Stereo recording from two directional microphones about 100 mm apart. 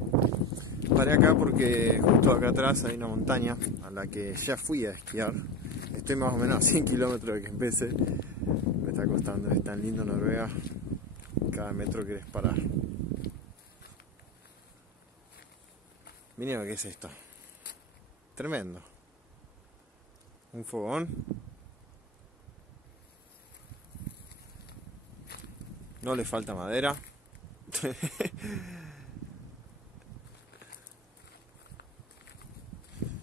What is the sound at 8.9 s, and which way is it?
Speech, 20° right (ahead or behind).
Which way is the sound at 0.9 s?
25° right (ahead or behind).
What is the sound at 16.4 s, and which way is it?
Speech, 20° right (ahead or behind).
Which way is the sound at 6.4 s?
25° right (ahead or behind).